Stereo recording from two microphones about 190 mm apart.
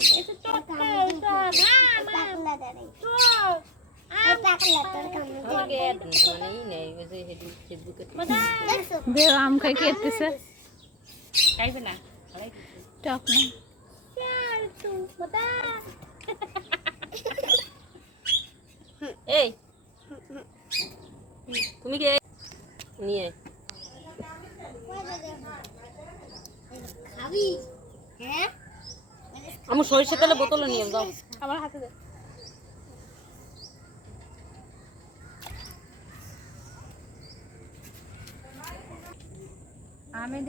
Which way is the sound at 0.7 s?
30° right (ahead or behind).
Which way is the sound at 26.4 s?
30° right (ahead or behind).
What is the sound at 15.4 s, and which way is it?
Speech, 30° right (ahead or behind).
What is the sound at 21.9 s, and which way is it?
Speech, 15° right (ahead or behind).